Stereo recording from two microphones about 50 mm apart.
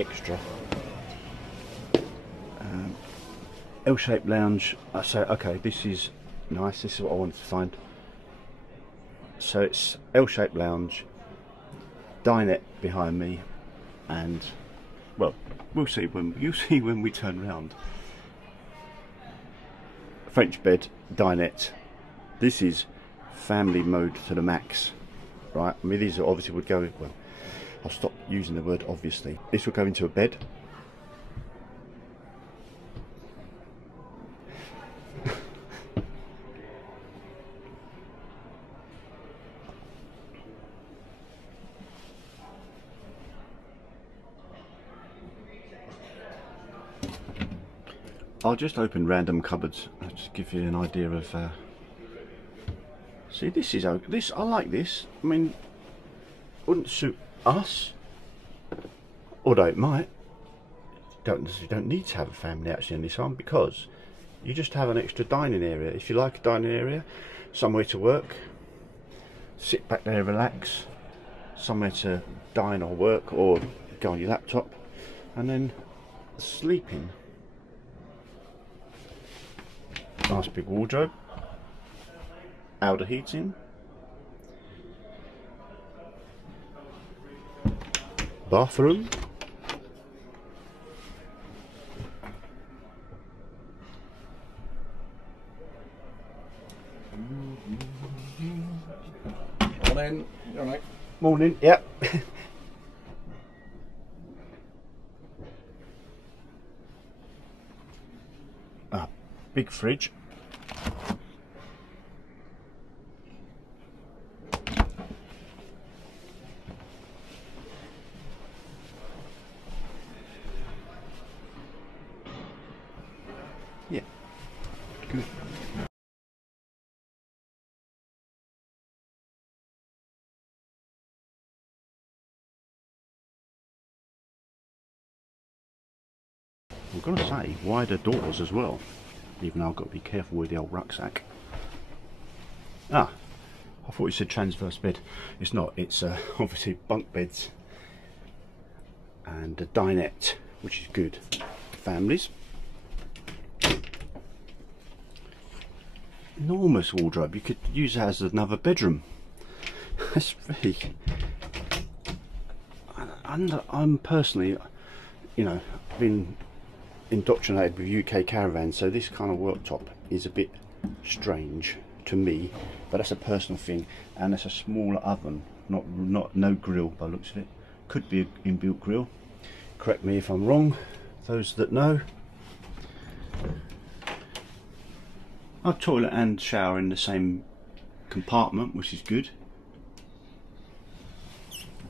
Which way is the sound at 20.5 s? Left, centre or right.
Right.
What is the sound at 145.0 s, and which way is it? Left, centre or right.
Speech, right.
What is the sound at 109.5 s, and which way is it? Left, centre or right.
Speech, right.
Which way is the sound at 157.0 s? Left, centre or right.
Right.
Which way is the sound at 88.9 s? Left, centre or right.
Centre.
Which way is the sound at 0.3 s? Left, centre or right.
Centre.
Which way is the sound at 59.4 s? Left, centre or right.
Right.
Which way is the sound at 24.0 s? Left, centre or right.
Right.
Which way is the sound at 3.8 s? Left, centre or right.
Right.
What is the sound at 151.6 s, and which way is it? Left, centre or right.
Speech, right.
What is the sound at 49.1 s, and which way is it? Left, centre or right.
Speech, right.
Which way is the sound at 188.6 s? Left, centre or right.
Centre.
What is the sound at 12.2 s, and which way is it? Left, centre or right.
Speech, right.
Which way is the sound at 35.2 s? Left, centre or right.
Right.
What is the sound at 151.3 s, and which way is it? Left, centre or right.
Speech, centre.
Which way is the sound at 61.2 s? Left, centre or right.
Right.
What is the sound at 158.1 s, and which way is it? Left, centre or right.
Speech, right.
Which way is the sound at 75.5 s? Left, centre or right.
Right.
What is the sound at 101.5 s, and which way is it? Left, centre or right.
Speech, right.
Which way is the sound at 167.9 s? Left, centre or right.
Right.